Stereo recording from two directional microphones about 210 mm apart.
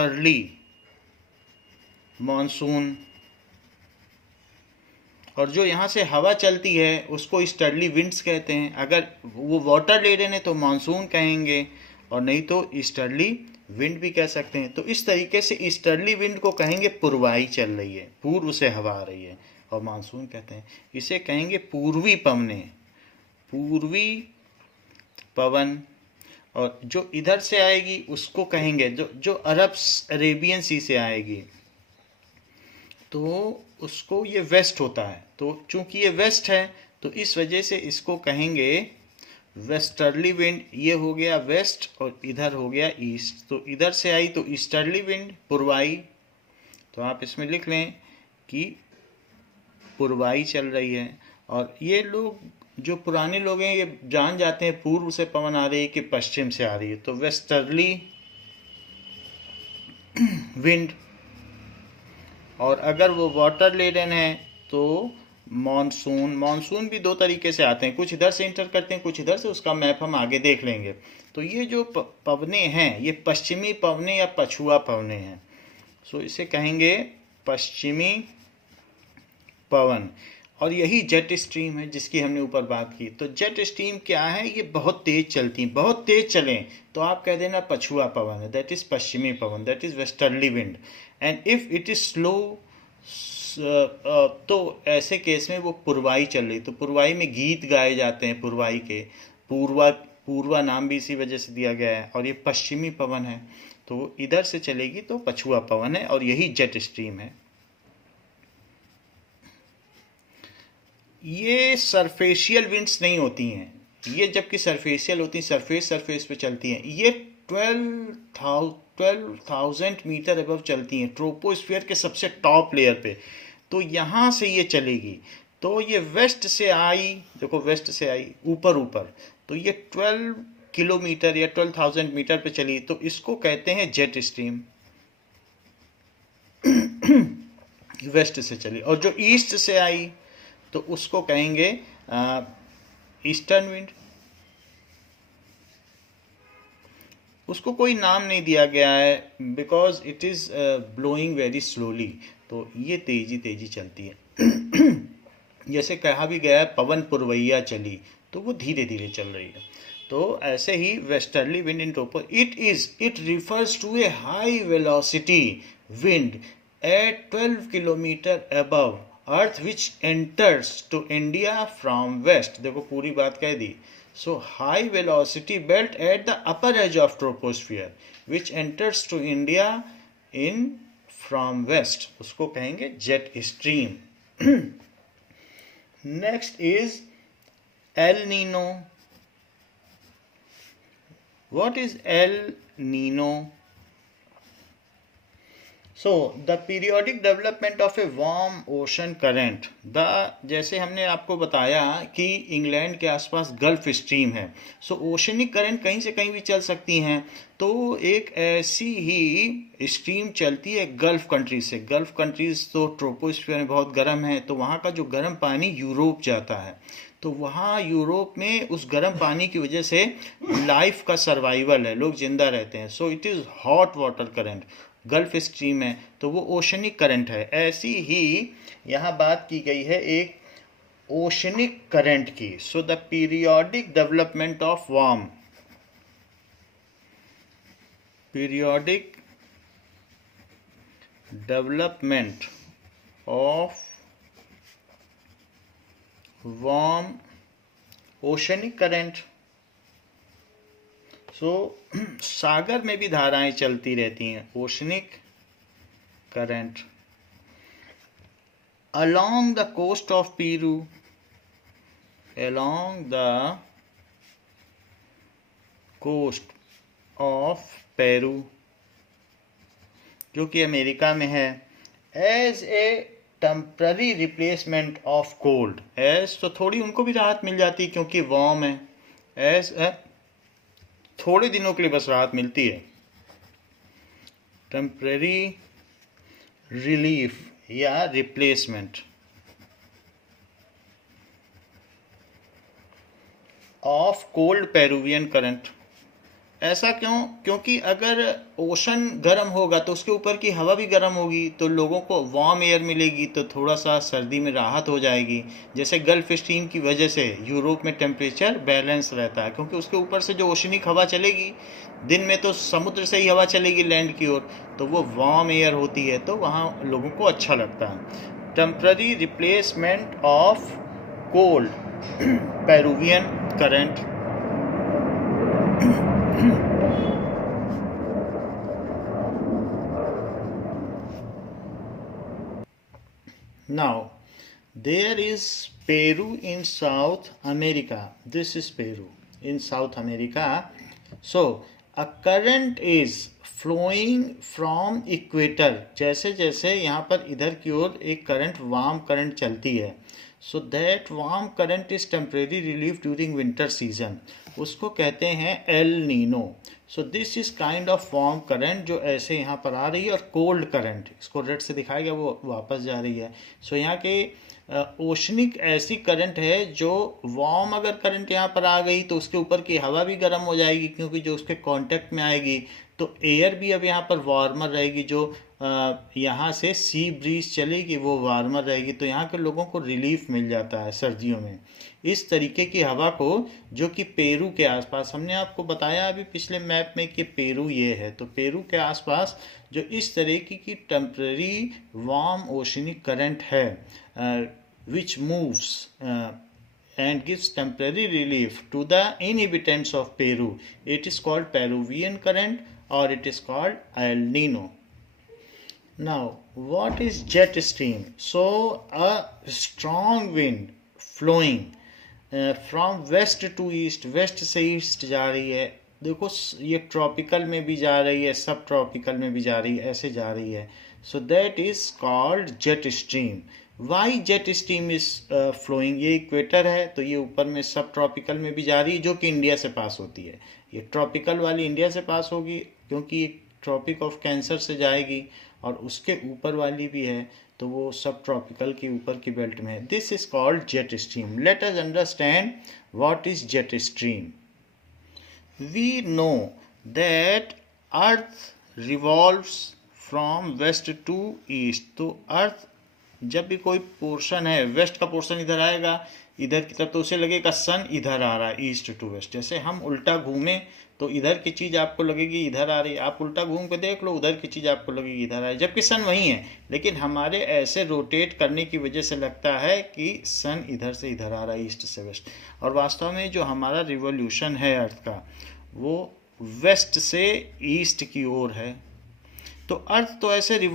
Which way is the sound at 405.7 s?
25° left (ahead or behind).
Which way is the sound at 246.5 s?
40° left (ahead or behind).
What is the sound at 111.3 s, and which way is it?
Speech, 45° left (ahead or behind).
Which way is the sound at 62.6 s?
45° left (ahead or behind).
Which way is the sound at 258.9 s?
45° left (ahead or behind).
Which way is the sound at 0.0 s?
40° left (ahead or behind).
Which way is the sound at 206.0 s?
35° left (ahead or behind).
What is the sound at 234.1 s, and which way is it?
Speech, 35° left (ahead or behind).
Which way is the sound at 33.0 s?
45° left (ahead or behind).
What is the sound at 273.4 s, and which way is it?
Speech, 50° left (ahead or behind).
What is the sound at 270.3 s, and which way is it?
Speech, 40° left (ahead or behind).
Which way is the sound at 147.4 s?
40° left (ahead or behind).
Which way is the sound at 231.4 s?
45° left (ahead or behind).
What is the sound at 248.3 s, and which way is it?
Speech, 45° left (ahead or behind).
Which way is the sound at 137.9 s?
40° left (ahead or behind).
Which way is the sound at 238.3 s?
45° left (ahead or behind).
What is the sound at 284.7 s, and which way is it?
Speech, 45° left (ahead or behind).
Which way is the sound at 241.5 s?
40° left (ahead or behind).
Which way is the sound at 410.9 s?
30° left (ahead or behind).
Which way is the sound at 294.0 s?
45° left (ahead or behind).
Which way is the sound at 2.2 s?
40° left (ahead or behind).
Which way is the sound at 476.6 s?
35° left (ahead or behind).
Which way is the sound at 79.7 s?
45° left (ahead or behind).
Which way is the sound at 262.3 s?
45° left (ahead or behind).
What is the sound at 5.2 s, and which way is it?
Speech, 40° left (ahead or behind).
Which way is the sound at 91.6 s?
40° left (ahead or behind).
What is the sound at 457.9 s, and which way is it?
Speech, 35° left (ahead or behind).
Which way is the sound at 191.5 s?
45° left (ahead or behind).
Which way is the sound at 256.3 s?
45° left (ahead or behind).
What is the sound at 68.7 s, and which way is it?
Speech, 35° left (ahead or behind).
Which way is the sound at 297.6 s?
40° left (ahead or behind).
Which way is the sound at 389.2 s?
25° left (ahead or behind).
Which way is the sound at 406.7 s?
30° left (ahead or behind).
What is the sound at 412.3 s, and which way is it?
Speech, 30° left (ahead or behind).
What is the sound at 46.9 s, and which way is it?
Speech, 40° left (ahead or behind).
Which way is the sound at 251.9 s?
45° left (ahead or behind).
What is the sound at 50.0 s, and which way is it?
Speech, 45° left (ahead or behind).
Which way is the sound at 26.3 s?
45° left (ahead or behind).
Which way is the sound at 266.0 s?
45° left (ahead or behind).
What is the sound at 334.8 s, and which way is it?
Speech, 25° left (ahead or behind).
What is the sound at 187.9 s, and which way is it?
Speech, 45° left (ahead or behind).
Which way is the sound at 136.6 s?
35° left (ahead or behind).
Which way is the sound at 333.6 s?
20° left (ahead or behind).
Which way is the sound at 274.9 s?
45° left (ahead or behind).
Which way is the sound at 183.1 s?
40° left (ahead or behind).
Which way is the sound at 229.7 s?
45° left (ahead or behind).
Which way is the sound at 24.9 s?
45° left (ahead or behind).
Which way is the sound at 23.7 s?
45° left (ahead or behind).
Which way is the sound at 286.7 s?
45° left (ahead or behind).